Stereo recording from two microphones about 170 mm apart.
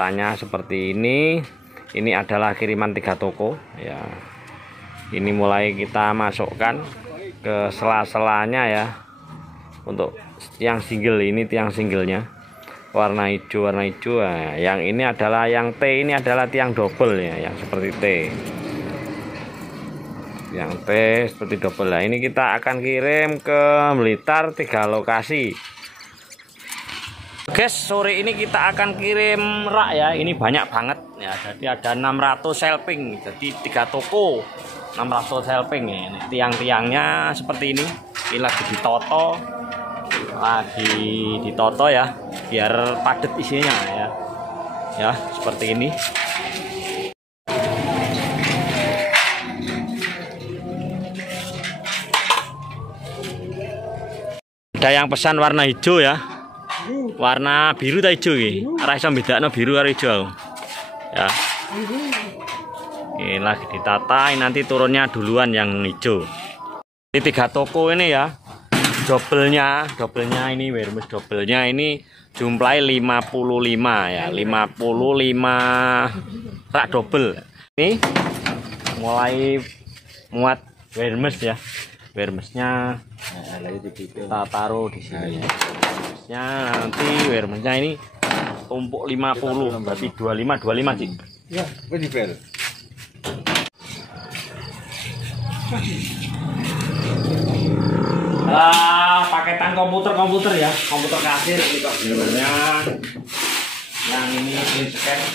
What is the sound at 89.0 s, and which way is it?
Rub, 5° right (ahead or behind).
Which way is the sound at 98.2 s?
Centre (ahead or behind).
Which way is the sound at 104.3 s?
Centre (ahead or behind).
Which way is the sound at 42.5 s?
15° right (ahead or behind).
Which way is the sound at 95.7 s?
Centre (ahead or behind).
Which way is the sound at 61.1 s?
Centre (ahead or behind).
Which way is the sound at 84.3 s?
Centre (ahead or behind).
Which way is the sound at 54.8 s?
Centre (ahead or behind).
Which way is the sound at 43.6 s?
Centre (ahead or behind).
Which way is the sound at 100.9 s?
Centre (ahead or behind).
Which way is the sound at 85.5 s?
Centre (ahead or behind).